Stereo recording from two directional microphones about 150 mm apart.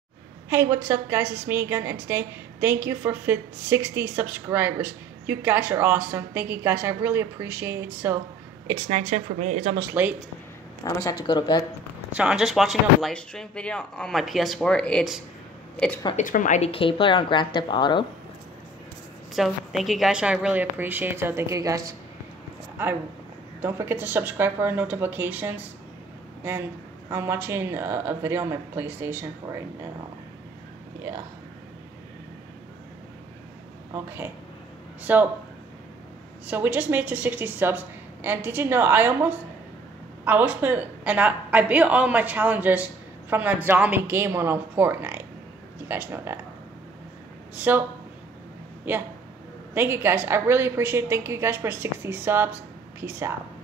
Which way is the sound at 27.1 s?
15° right (ahead or behind).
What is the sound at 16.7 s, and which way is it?
Speech, 35° left (ahead or behind).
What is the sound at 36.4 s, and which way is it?
A woman's voice, 10° right (ahead or behind).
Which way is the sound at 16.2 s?
60° left (ahead or behind).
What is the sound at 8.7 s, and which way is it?
Speech, 50° right (ahead or behind).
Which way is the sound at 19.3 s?
Centre (ahead or behind).